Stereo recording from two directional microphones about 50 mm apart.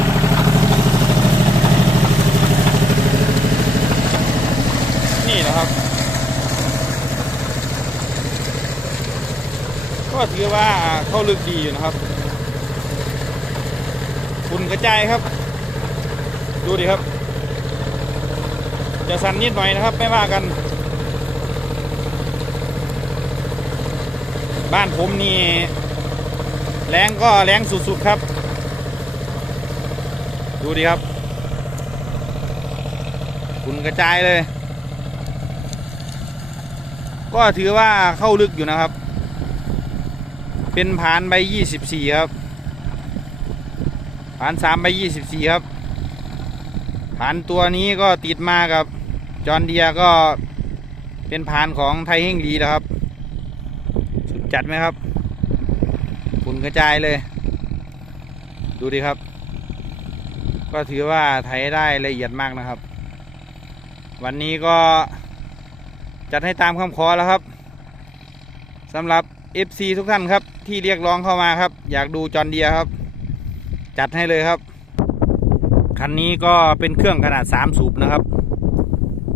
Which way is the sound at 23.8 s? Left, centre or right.
Centre.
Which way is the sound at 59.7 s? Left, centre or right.
Right.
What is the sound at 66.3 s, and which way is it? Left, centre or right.
Speech, centre.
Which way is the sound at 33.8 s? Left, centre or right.
Centre.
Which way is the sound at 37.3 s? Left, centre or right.
Centre.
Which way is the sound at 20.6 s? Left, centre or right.
Right.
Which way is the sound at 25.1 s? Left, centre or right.
Left.